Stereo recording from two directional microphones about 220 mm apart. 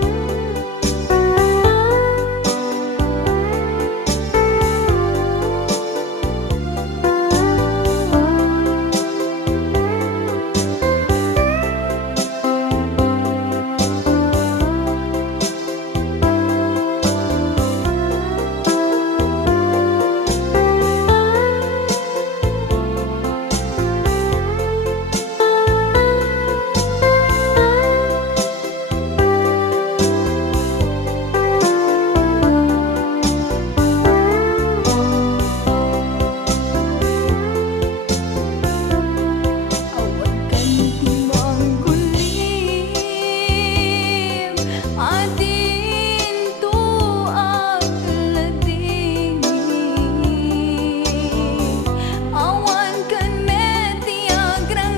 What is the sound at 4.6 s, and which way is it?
Music, 30° left (ahead or behind).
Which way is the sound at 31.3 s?
30° left (ahead or behind).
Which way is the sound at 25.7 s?
30° left (ahead or behind).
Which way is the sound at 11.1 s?
30° left (ahead or behind).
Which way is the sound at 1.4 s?
30° left (ahead or behind).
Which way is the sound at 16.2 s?
30° left (ahead or behind).